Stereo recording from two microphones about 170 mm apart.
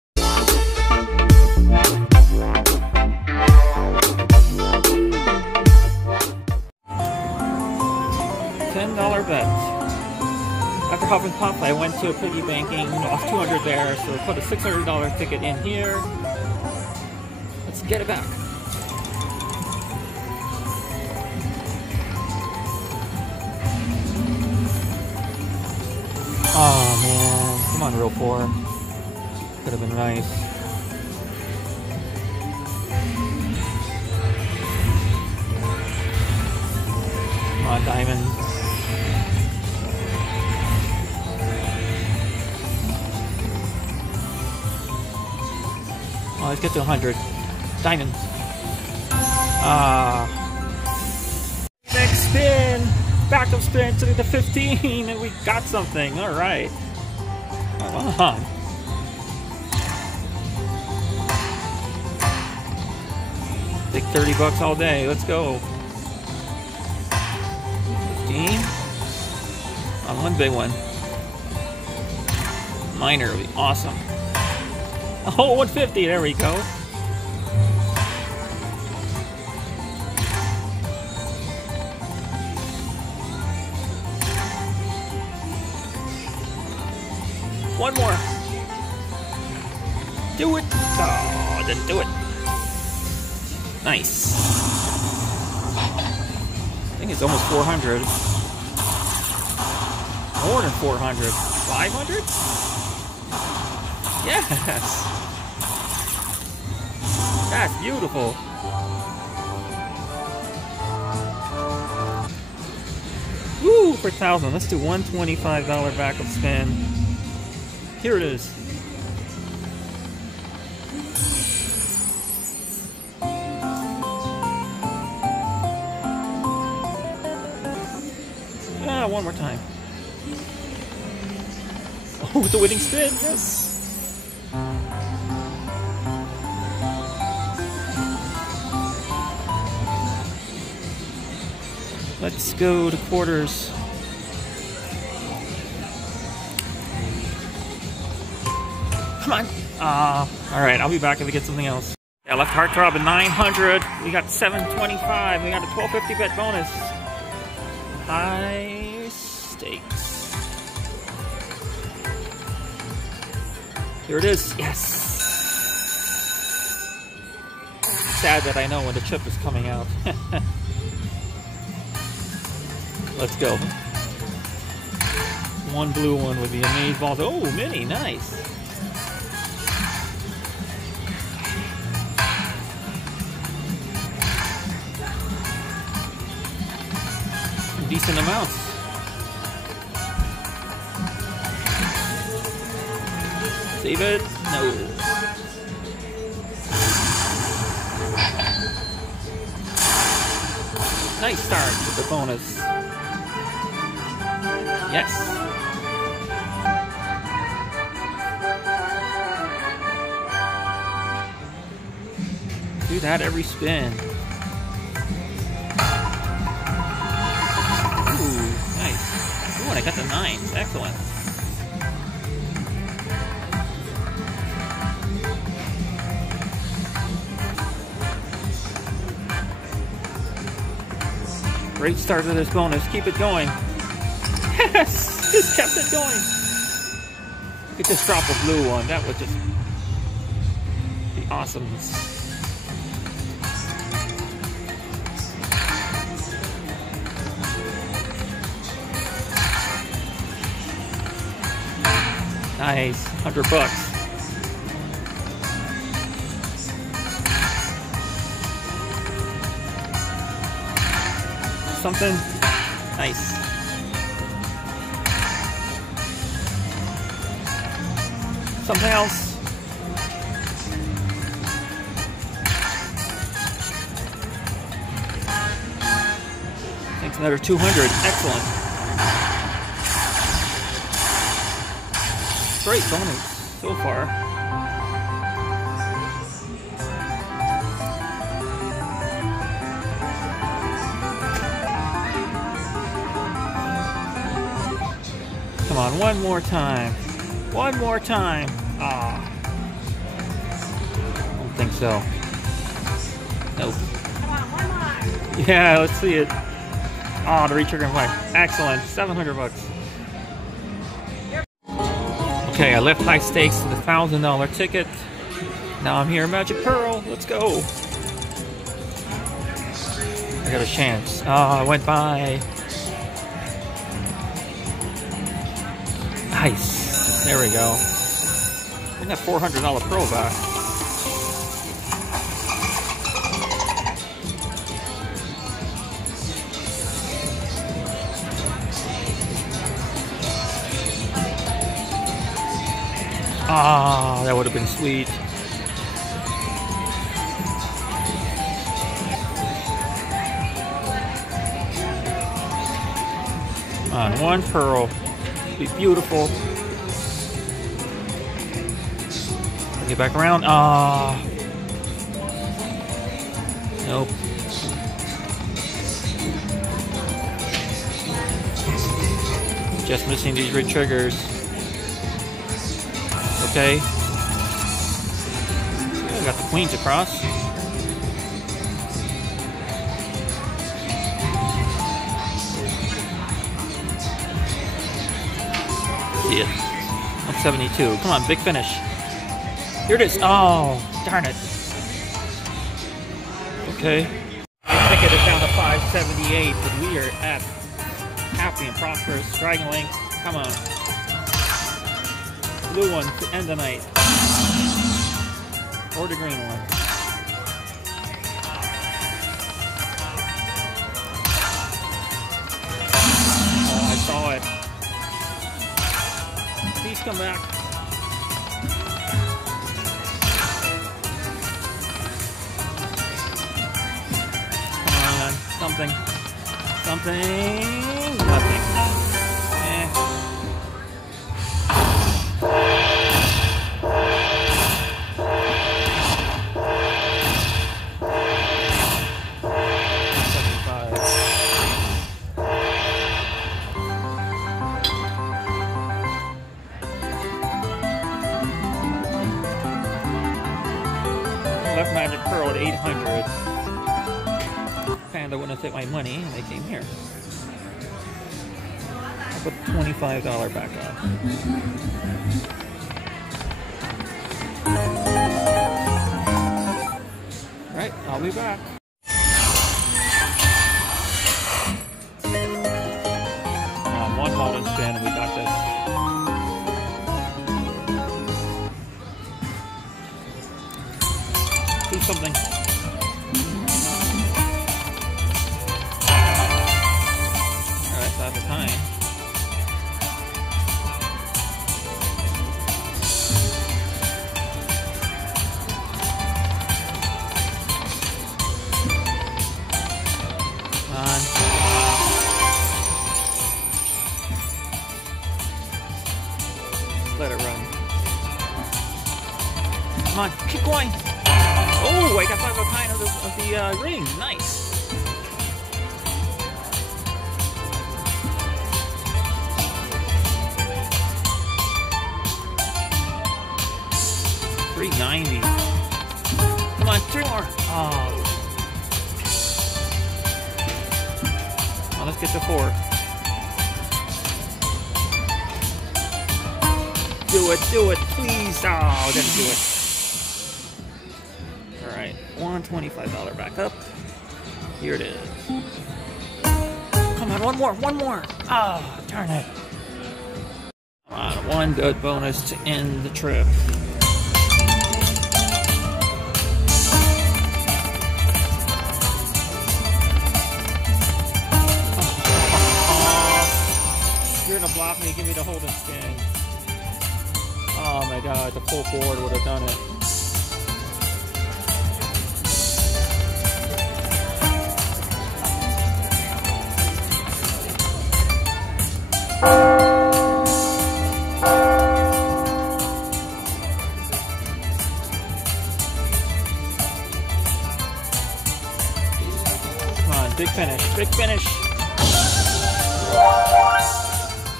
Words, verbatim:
ten dollar bets. After Hoppin' Pop, I went to a piggy banking, off two hundred there, so put a six hundred dollar ticket in here. Let's get it back. Oh man, come on, row four. Could have been nice. Come on, diamond. Oh, let's get to one hundred. Diamonds. Ah. Next spin. Backup spin to the fifteen, and we got something. All right. Come on. Big thirty bucks all day. Let's go. fifteen. On one big one. Minor would be awesome. Oh, one fifty. There we go. One more. Do it. Oh, didn't do it. Nice. I think it's almost four hundred. More than four hundred. five hundred? Yes. That's beautiful. Woo, for one thousand. Let's do one twenty-five dollar backup spin. Here it is. Ah, one more time. Oh, with the winning spin, yes. Let's go to quarters. Come on. Uh, Alright, I'll be back if we get something else. Yeah, left heartthrob at nine hundred. We got seven twenty-five. We got a twelve fifty bet bonus. High stakes. Here it is. Yes. Sad that I know when the chip is coming out. Let's go. One blue one with the Amaze Balls. Oh, mini, nice. Decent amounts. Save it. No. Nice start with the bonus. Yes. Do that every spin. Ooh, nice. Ooh, and I got the nines. Excellent. Great start to this bonus. Keep it going. Yes! Just kept it going. You could just drop a blue one. That would just be awesome. Nice. Hundred bucks. Something nice. Something else. Thanks, another two hundred. Excellent. Great bonus so far. Come on, one more time. One more time. Ah. I don't think so. Nope. Come on, one more. Yeah, let's see it. Ah, oh, the retrigger flag. Excellent. seven hundred bucks. Okay, I left high stakes to the thousand dollar ticket. Now I'm here at Magic Pearl. Let's go. I got a chance. Oh, I went by. Nice. There we go. Bring that four hundred dollar pearl back. Ah, that would have been sweet. On one pearl. Be beautiful. Get back around. Ah. Nope. Just missing these red triggers. Okay. I got the queens across. See it. one seventy-two. Come on, big finish. Here it is. Oh, darn it. Okay. The ticket is down to five seventy-eight, but we are at Happy and Prosperous. Dragon Link. Come on. Blue one to end the night. Or the green one. Oh, I saw it. Please come back. Come on, something. Something. Nothing. Eh. Left Magic Pearl at eight hundred. Panda wouldn't take my money, and they came here. I'll put twenty-five dollars back on. Alright, I'll be back. Um, one golden spin, and we got this. Do something. Alright, so that's the time. On. Let it run. Come on, keep going. Oh, I got five of a kind of the, of the uh, ring. Nice. three ninety. Come on, three more. Oh. Well, let's get to four. Do it, do it, please. Oh, I didn't do it. One twenty-five dollar back up. Here it is. Come on, one more, one more. Oh, darn it. Come on, one good bonus to end the trip. Oh, you're gonna block me, give me the holding spin. Oh my god, the full board would have done it. Big finish, big finish.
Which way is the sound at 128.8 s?
Centre (ahead or behind).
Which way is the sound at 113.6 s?
Centre (ahead or behind).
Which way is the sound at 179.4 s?
Centre (ahead or behind).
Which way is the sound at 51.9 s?
Centre (ahead or behind).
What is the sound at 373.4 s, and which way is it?
Music, centre (ahead or behind).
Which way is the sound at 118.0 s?
Centre (ahead or behind).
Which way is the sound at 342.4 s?
Centre (ahead or behind).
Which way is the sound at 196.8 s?
Centre (ahead or behind).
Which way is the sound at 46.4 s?
Centre (ahead or behind).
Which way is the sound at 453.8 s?
Centre (ahead or behind).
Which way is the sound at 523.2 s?
Centre (ahead or behind).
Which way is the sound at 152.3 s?
5° right (ahead or behind).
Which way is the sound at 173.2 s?
Centre (ahead or behind).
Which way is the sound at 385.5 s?
Centre (ahead or behind).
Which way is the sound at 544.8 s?
Centre (ahead or behind).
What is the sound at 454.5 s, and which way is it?
Music, 15° left (ahead or behind).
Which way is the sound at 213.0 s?
Centre (ahead or behind).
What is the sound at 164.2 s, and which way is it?
Speech, centre (ahead or behind).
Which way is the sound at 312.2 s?
Centre (ahead or behind).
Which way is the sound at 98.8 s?
20° left (ahead or behind).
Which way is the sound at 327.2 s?
Centre (ahead or behind).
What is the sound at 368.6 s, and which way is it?
Music, centre (ahead or behind).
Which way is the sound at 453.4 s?
15° left (ahead or behind).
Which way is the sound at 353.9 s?
Centre (ahead or behind).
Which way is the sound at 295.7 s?
Centre (ahead or behind).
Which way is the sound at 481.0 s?
20° left (ahead or behind).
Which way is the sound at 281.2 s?
5° right (ahead or behind).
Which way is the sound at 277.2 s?
Centre (ahead or behind).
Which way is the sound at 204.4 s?
5° right (ahead or behind).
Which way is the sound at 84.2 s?
Centre (ahead or behind).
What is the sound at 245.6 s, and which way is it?
Music, centre (ahead or behind).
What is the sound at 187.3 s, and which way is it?
Music, centre (ahead or behind).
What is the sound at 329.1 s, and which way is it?
Speech, centre (ahead or behind).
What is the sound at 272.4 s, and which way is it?
Music, 5° right (ahead or behind).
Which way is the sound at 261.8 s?
Centre (ahead or behind).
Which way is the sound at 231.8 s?
Centre (ahead or behind).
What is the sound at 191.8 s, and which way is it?
Music, centre (ahead or behind).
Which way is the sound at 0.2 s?
Centre (ahead or behind).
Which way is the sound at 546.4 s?
Centre (ahead or behind).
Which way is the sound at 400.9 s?
20° left (ahead or behind).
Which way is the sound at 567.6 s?
Centre (ahead or behind).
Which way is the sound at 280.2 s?
Centre (ahead or behind).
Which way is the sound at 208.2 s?
10° right (ahead or behind).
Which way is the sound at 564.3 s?
Centre (ahead or behind).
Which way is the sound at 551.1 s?
Centre (ahead or behind).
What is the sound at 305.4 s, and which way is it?
Speech, centre (ahead or behind).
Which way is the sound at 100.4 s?
5° right (ahead or behind).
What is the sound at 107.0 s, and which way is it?
Music, centre (ahead or behind).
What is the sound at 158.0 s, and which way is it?
Speech, centre (ahead or behind).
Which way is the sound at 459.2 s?
Centre (ahead or behind).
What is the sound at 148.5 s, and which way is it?
Music, centre (ahead or behind).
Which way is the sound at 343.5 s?
Centre (ahead or behind).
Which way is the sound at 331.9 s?
Centre (ahead or behind).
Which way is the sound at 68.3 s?
Centre (ahead or behind).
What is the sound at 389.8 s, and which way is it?
Speech, centre (ahead or behind).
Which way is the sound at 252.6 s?
Centre (ahead or behind).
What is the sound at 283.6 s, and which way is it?
Speech, centre (ahead or behind).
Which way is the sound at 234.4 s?
Centre (ahead or behind).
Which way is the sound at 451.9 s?
5° right (ahead or behind).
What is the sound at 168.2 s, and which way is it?
Speech, centre (ahead or behind).